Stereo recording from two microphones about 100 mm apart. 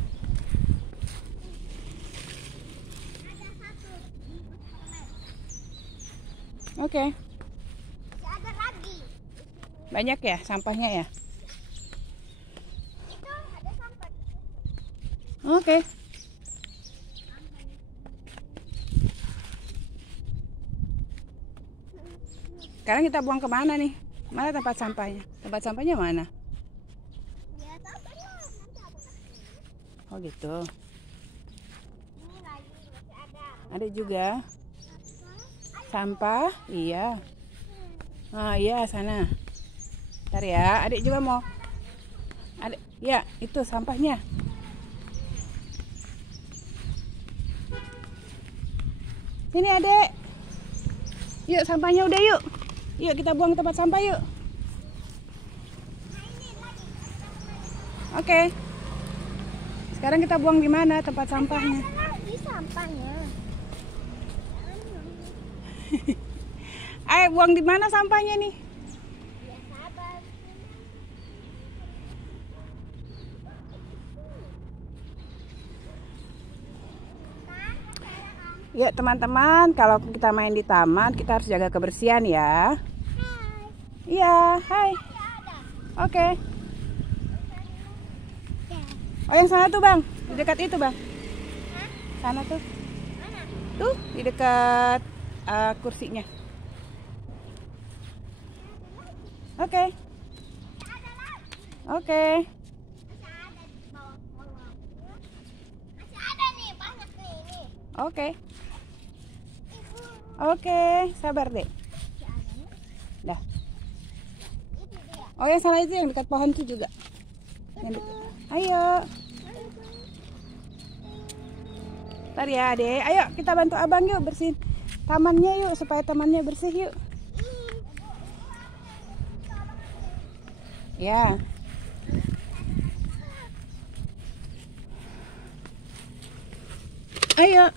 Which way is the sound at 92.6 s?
20° right (ahead or behind).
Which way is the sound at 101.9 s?
20° left (ahead or behind).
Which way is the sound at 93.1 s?
Centre (ahead or behind).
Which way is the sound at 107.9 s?
15° left (ahead or behind).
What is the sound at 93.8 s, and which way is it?
Speech, 10° left (ahead or behind).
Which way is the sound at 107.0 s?
25° left (ahead or behind).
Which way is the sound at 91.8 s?
15° right (ahead or behind).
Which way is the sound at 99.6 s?
20° left (ahead or behind).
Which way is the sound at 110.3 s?
25° left (ahead or behind).